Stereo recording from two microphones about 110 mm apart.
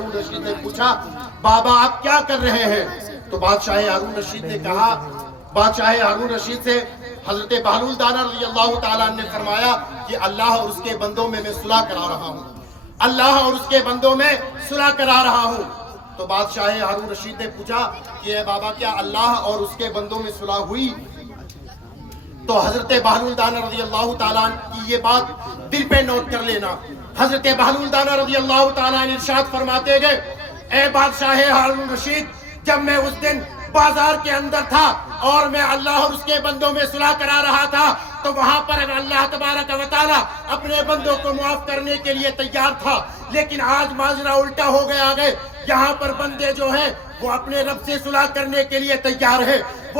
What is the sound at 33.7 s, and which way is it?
A man's voice, 20° right (ahead or behind).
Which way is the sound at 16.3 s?
15° right (ahead or behind).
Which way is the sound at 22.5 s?
20° right (ahead or behind).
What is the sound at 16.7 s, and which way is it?
A man's voice, 20° right (ahead or behind).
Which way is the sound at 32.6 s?
20° right (ahead or behind).